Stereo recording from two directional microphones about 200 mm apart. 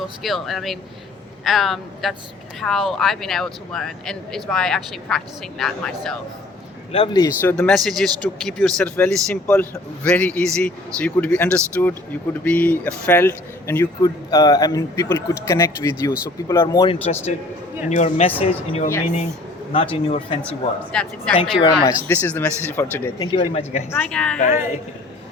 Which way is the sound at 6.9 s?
25° left (ahead or behind).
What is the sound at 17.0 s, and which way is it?
Speech, 30° left (ahead or behind).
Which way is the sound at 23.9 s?
5° left (ahead or behind).